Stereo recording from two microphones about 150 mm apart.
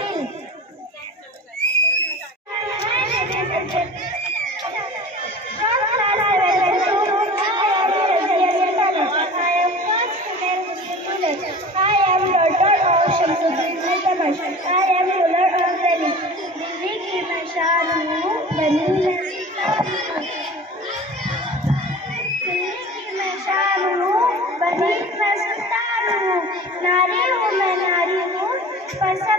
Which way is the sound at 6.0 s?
35° right (ahead or behind).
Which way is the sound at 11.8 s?
35° right (ahead or behind).